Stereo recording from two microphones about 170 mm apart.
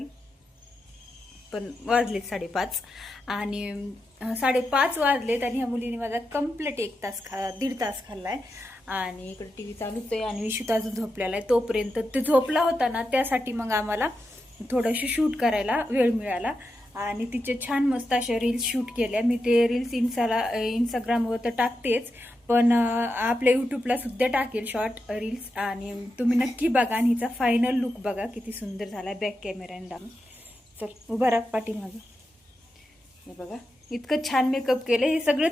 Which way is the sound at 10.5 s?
15° right (ahead or behind).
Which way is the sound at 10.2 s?
Centre (ahead or behind).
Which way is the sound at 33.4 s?
Centre (ahead or behind).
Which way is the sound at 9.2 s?
15° left (ahead or behind).